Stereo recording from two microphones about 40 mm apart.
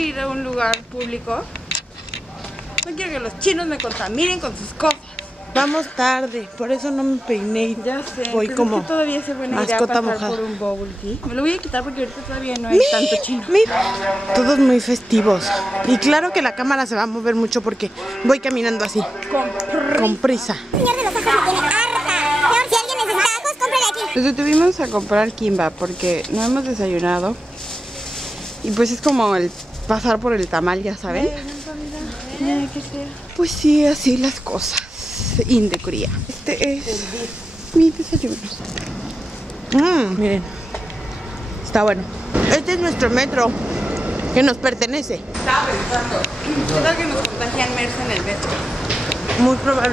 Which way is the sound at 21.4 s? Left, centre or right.
Right.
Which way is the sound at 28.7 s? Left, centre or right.
Centre.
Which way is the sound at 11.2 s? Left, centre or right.
Left.